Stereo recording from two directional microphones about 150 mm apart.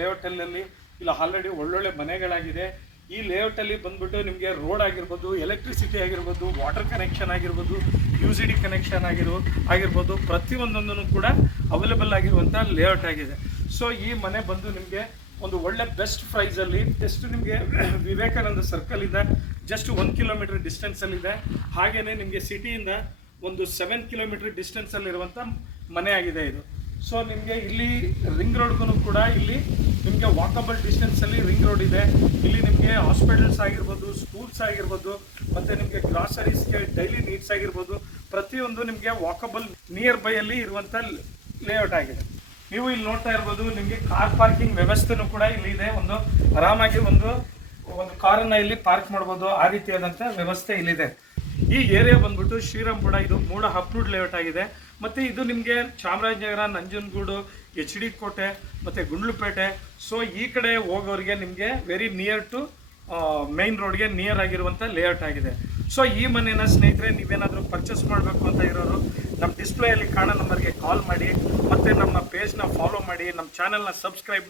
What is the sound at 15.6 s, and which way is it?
Speech, 30° left (ahead or behind).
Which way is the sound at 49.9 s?
20° left (ahead or behind).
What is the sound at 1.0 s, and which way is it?
Speech, 35° left (ahead or behind).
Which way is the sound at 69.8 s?
15° left (ahead or behind).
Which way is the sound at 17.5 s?
20° left (ahead or behind).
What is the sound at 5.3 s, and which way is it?
Speech, 25° left (ahead or behind).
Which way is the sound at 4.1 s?
60° left (ahead or behind).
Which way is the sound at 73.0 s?
5° left (ahead or behind).